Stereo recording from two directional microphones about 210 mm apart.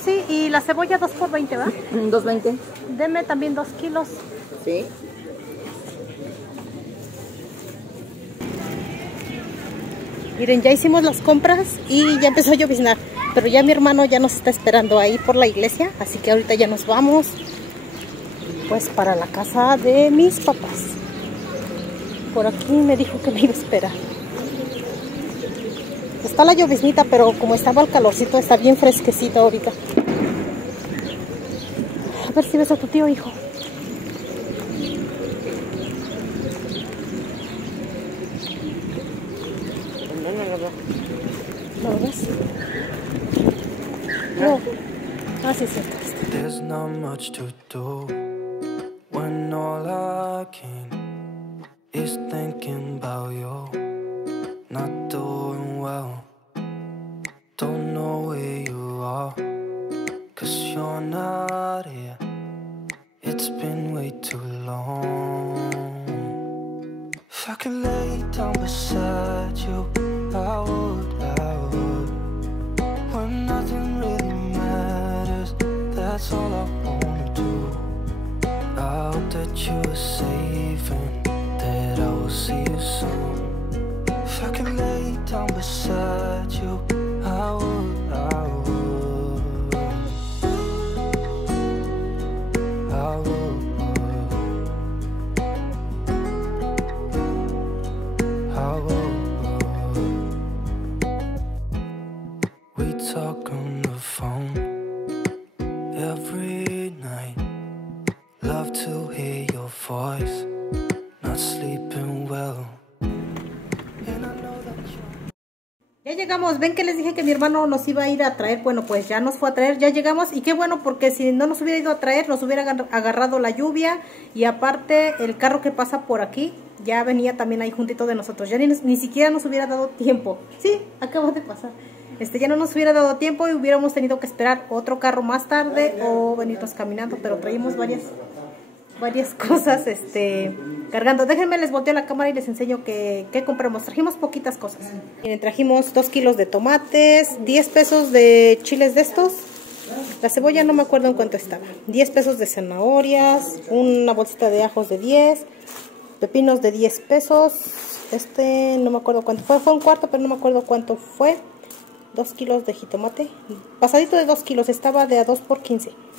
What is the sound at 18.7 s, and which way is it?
A woman's voice, 10° left (ahead or behind).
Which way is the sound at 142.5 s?
10° left (ahead or behind).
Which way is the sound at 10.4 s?
15° left (ahead or behind).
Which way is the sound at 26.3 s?
20° left (ahead or behind).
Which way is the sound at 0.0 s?
Centre (ahead or behind).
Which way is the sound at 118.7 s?
10° left (ahead or behind).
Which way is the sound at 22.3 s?
5° left (ahead or behind).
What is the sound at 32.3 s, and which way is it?
Speech, 10° left (ahead or behind).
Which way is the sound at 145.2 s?
35° left (ahead or behind).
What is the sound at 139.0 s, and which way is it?
Speech, 10° left (ahead or behind).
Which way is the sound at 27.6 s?
25° left (ahead or behind).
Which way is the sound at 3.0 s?
Centre (ahead or behind).